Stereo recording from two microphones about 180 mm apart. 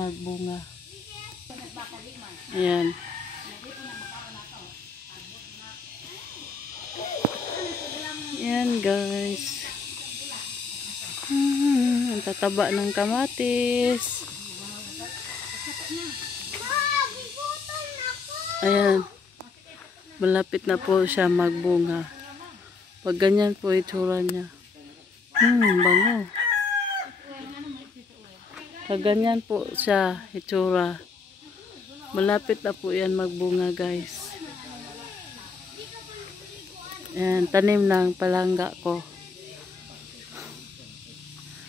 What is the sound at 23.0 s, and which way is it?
Speech, 20° right (ahead or behind).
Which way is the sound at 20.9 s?
10° right (ahead or behind).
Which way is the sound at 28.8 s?
30° right (ahead or behind).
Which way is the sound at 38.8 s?
Centre (ahead or behind).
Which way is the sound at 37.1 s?
15° right (ahead or behind).